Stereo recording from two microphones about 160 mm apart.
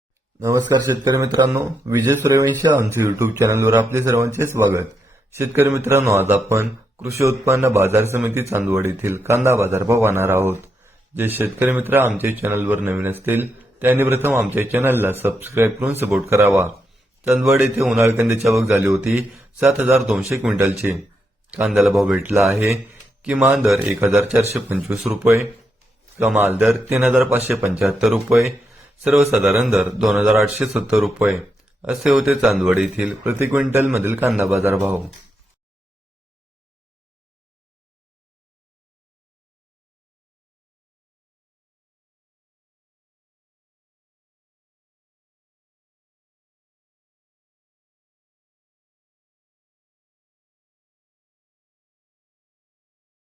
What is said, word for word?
नमस्कार शेतकरी मित्रांनो, विजय सूर्यवंशी आमच्या युट्यूब चॅनलवर आपले सर्वांचे स्वागत। शेतकरी मित्रांनो, आज आपण कृषी उत्पन्न बाजार समिती चांदवड येथील कांदा बाजारभाव पाहणार आहोत। जे शेतकरी मित्र आमच्या चॅनलवर नवीन असतील त्यांनी प्रथम आमच्या चॅनलला सबस्क्राइब करून सपोर्ट करावा। चांदवड येथे उन्हाळी कांद्याची आवक झाली होती सात हजार दोनशे क्विंटलची। कांद्याला भाव भेटला आहे किमान दर एक हजार चारशे पंचवीस रुपये, कमाल दर तीन हजार पाचशे पंच्याहत्तर रुपये, सर्वसाधारण दर दोन हजार आठशे सत्तर रुपये असे होते चांदवड येथील प्रति क्विंटल मधील कांदा बाजार भाव।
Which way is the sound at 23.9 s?
15° right (ahead or behind).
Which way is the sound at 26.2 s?
10° right (ahead or behind).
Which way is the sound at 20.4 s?
15° right (ahead or behind).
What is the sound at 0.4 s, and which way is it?
A man's voice, 20° right (ahead or behind).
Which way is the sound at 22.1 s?
15° right (ahead or behind).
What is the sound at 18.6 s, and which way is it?
A man's voice, 15° right (ahead or behind).